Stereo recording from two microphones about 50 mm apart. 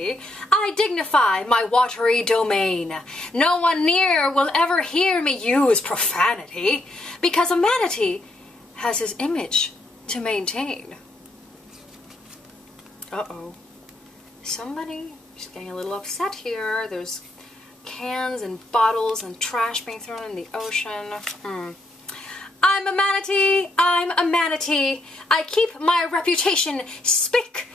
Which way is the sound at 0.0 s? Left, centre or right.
Centre.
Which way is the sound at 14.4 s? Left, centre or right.
Centre.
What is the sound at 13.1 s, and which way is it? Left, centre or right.
A woman's voice, centre.